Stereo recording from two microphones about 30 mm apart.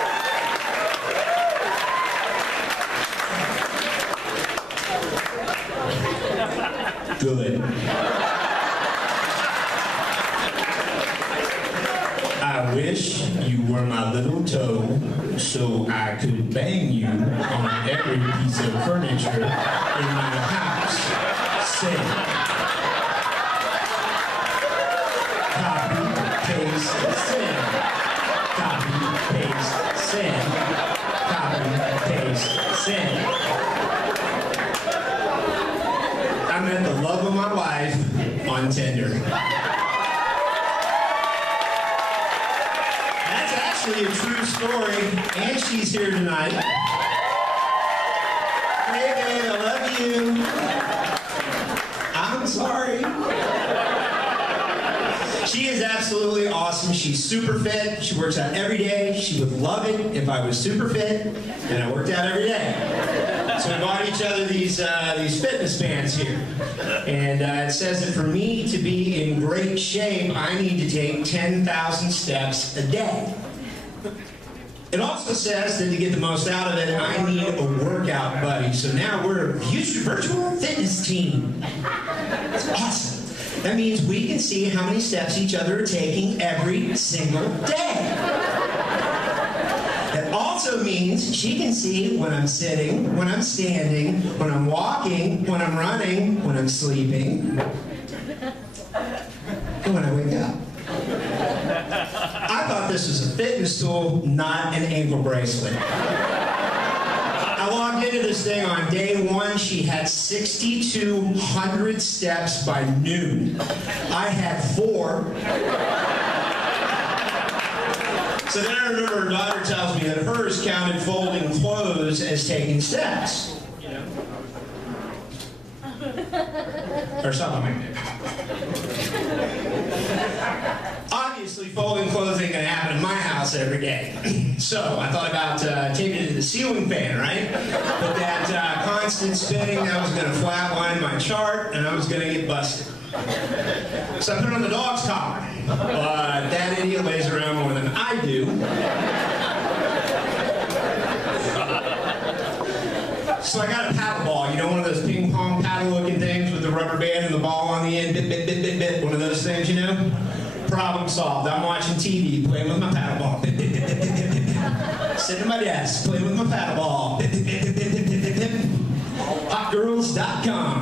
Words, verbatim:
Good. I wish you were my little toe so I could bang you on every piece of furniture in my house. Say, copy, paste, send. Copy, paste, send. Copy, paste, send. I met the love of my life on Tinder. That's actually a true story, and she's here tonight. Hey babe, I love you. I'm sorry. She is absolutely awesome. She's super fit. She works out every day. She would love it if I was super fit and I worked out every day. So we bought each other these uh, these fitness bands here, and uh, it says that for me to be in great shape, I need to take ten thousand steps a day. It also says that to get the most out of it, I need a workout buddy. So now we're a virtual fitness team. It's awesome. That means we can see how many steps each other are taking every single day. It also means she can see when I'm sitting, when I'm standing, when I'm walking, when I'm running, when I'm sleeping, and when I wake up. I thought this was a fitness tool, not an ankle bracelet. I logged into this thing on day one. She had sixty-two hundred steps by noon. I had four. So then I remember her daughter tells me that hers counted folding clothes as taking steps. You know? Or something like that. Obviously, folding clothes ain't gonna happen in my house every day. So I thought about uh, taking it to the ceiling fan, right? But that uh, constant spinning, that was gonna flatline my chart, and I was gonna get busted. So I put it on the dog's collar. Uh, that idiot lays around more than I do. So I got a paddle ball, you know, one of those ping pong paddle looking things with the rubber band and the ball on the end, bit, bit, bit, bit, bit, one of those things, you know? Problem solved. I'm watching T V, playing with my paddle ball. Bit, bit, bit, bit, bit, bit, bit. Sitting at my desk, playing with my paddle ball. Bit, bit, bit, bit, bit, bit, bit, bit. hot girls dot com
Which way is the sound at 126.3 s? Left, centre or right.
Centre.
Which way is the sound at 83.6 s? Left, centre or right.
Centre.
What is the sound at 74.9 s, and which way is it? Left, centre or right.
Speech, centre.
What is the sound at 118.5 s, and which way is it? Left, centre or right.
A man's voice, centre.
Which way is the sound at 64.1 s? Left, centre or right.
Centre.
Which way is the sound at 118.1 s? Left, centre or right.
Centre.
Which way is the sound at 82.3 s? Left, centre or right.
Centre.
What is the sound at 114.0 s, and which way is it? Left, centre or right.
A man's voice, centre.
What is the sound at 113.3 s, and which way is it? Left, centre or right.
Speech, centre.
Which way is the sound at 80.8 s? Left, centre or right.
Centre.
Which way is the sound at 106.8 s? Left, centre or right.
Centre.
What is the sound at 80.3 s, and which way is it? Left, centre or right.
Music, centre.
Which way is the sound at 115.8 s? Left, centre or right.
Centre.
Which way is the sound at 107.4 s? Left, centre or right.
Centre.